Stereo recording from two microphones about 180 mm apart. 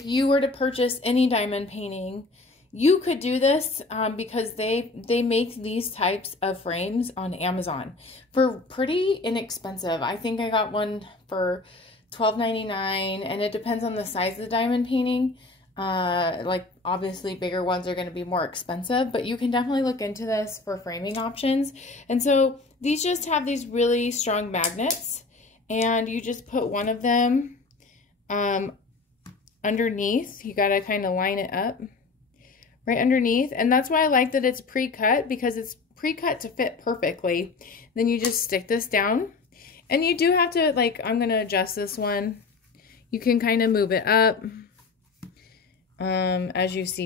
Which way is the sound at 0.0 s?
25° left (ahead or behind).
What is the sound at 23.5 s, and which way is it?
A woman's voice, 40° left (ahead or behind).